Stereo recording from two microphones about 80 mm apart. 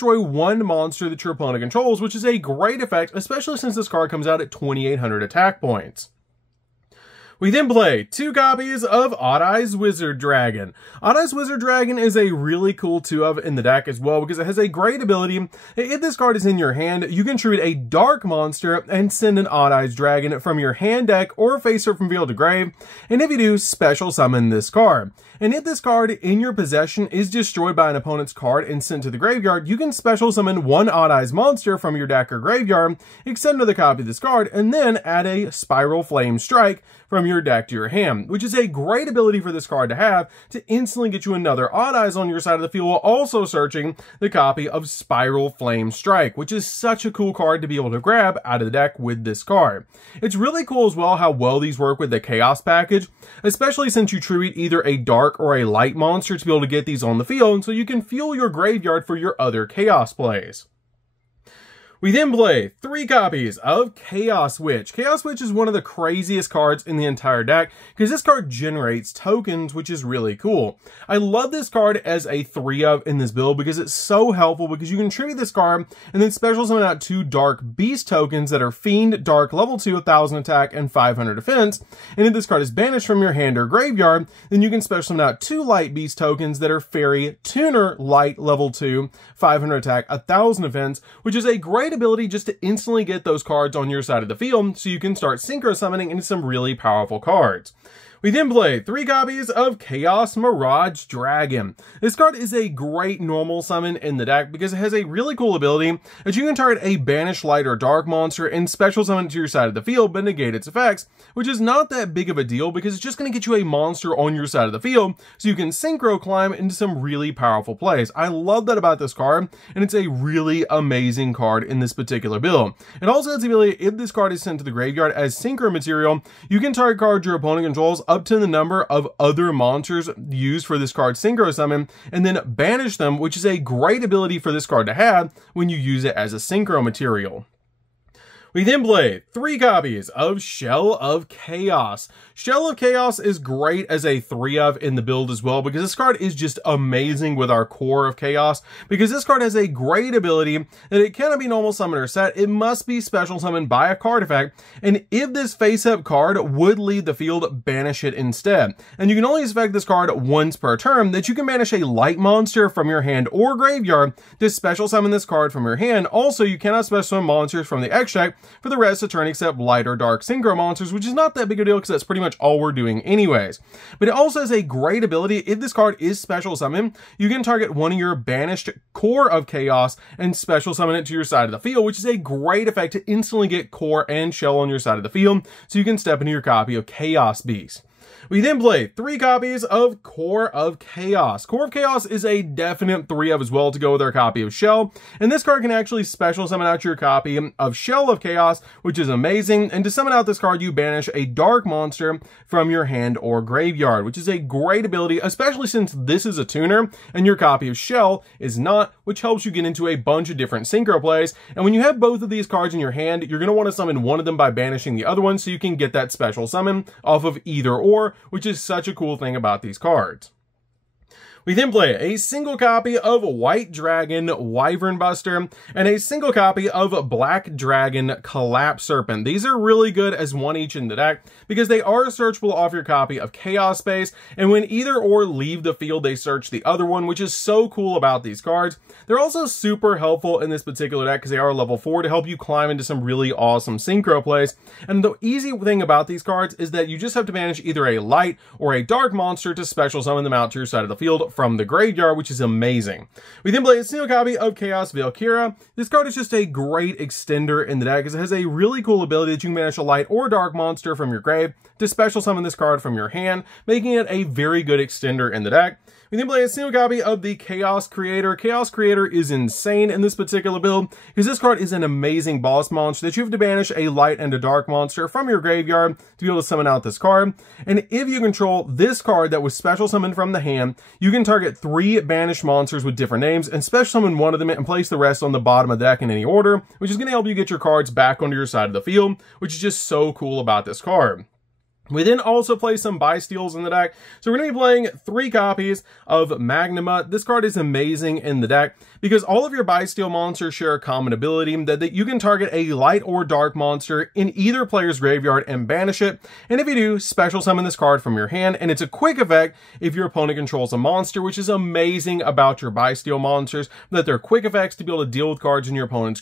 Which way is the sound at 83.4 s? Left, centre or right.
Left.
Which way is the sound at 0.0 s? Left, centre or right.
Left.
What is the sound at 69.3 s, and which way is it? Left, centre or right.
Speech, left.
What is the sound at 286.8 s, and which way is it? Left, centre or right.
Speech, centre.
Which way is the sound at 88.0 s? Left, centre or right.
Left.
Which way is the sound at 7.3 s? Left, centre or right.
Centre.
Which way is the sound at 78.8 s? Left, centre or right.
Left.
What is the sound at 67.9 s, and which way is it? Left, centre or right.
Speech, left.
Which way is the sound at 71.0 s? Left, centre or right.
Centre.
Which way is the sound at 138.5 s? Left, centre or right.
Centre.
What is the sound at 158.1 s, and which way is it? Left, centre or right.
Speech, centre.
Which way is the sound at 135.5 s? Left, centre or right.
Centre.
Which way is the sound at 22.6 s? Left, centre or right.
Left.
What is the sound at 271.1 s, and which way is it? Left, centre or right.
Speech, left.